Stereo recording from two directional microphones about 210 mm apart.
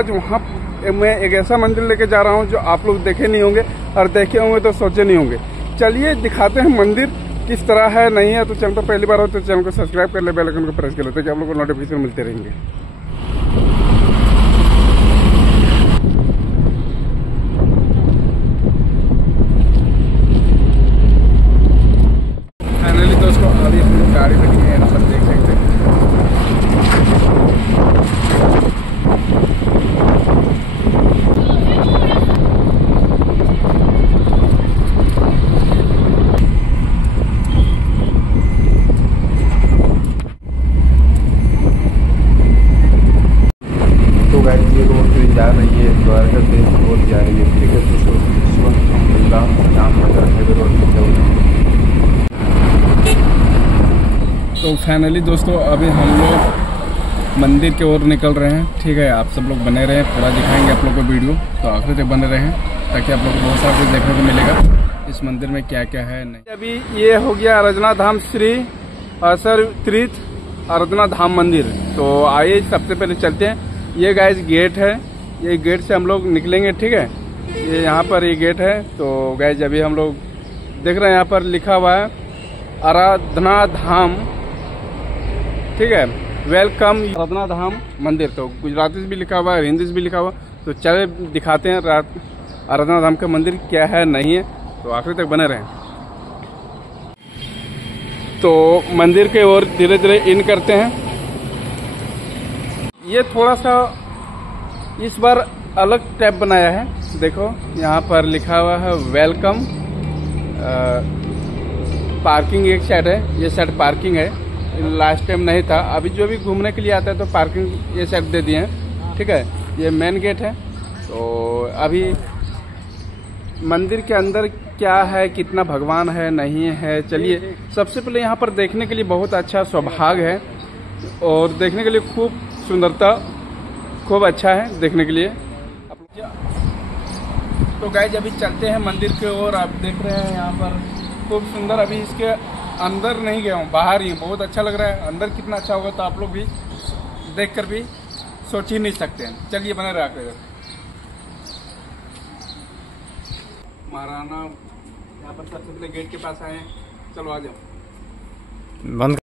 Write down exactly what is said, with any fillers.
वहाँ मैं एक ऐसा मंदिर लेके जा रहा हूँ जो आप लोग देखे नहीं होंगे, और देखे होंगे तो सोचे नहीं होंगे। चलिए दिखाते हैं मंदिर किस तरह है, नहीं है तो चैनल पर पहली बार हो तो चैनल को सब्सक्राइब कर ले, बेल आइकन को प्रेस कर ले ताकि आप लोग को नोटिफिकेशन मिलते रहेंगे। फाइनली दोस्तों अभी हम लोग गाड़ी में हैं, यहाँ पर देख सकते हैं ये रोड से जा रही है द्वारका से रोड जा रही है, ठीक है दोस्तों। नाम रोड तो फाइनली दोस्तों अभी हम लोग मंदिर की ओर निकल रहे हैं, ठीक है। आप सब लोग बने रहे, पूरा दिखाएंगे आप लोग को वीडियो, तो आखिर तक बने रहे ताकि आप लोग को बहुत सारा कुछ देखने को मिलेगा इस मंदिर में क्या क्या है। नहीं अभी ये हो गया आराधना धाम श्री असर तीर्थ आराधना धाम मंदिर। तो आइए सबसे पहले चलते हैं। ये गाइस गेट है, ये गेट से हम लोग निकलेंगे, ठीक है। ये यहाँ पर ये गेट है। तो गाइस अभी हम लोग देख रहे हैं यहाँ पर लिखा हुआ है आराधना धाम, ठीक है, वेलकम आराधना धाम मंदिर। तो गुजराती से भी लिखा हुआ है, हिंदी से भी लिखा हुआ। तो चले दिखाते हैं आराधना धाम का मंदिर क्या है नहीं है, तो आखिर तक बने रहें। तो मंदिर के ओर धीरे धीरे इन करते हैं। ये थोड़ा सा इस बार अलग टैब बनाया है, देखो यहाँ पर लिखा हुआ है वेलकम। पार्किंग एक साइड है, ये साइड पार्किंग है, लास्ट टाइम नहीं था। अभी जो भी घूमने के लिए आता है तो पार्किंग ये साइड दे दिए हैं, ठीक है। ये मेन गेट है। तो अभी मंदिर के अंदर क्या है, कितना भगवान है नहीं है, चलिए सबसे पहले यहाँ पर देखने के लिए बहुत अच्छा सौभाग्य है और देखने के लिए खूब सुंदरता खूब अच्छा है देखने के लिए। तो गाइस अभी चलते हैं मंदिर के ओर। आप देख रहे हैं यहाँ पर खूब सुंदर, अभी इसके अंदर नहीं गया हूँ, बाहर ही बहुत अच्छा लग रहा है। अंदर कितना अच्छा होगा तो आप लोग भी देखकर भी सोच ही नहीं सकते हैं। चलिए बने रहा कर महाराणा यहाँ पर सबसे पहले गेट के पास आए हैं। चलो आ जाओ।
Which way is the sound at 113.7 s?
5° left (ahead or behind).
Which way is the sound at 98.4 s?
Centre (ahead or behind).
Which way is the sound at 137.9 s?
Centre (ahead or behind).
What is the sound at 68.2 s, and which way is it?
Speech, 5° left (ahead or behind).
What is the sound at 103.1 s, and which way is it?
A man's voice, 10° left (ahead or behind).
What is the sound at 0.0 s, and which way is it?
Speech, 10° left (ahead or behind).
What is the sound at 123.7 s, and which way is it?
A man's voice, 10° left (ahead or behind).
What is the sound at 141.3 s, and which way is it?
A man's voice, centre (ahead or behind).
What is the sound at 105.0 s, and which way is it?
A man's voice, 10° left (ahead or behind).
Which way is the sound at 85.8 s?
5° left (ahead or behind).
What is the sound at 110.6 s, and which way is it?
A man's voice, 10° left (ahead or behind).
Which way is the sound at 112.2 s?
10° left (ahead or behind).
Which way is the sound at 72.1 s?
5° left (ahead or behind).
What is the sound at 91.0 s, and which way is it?
A man's voice, 5° left (ahead or behind).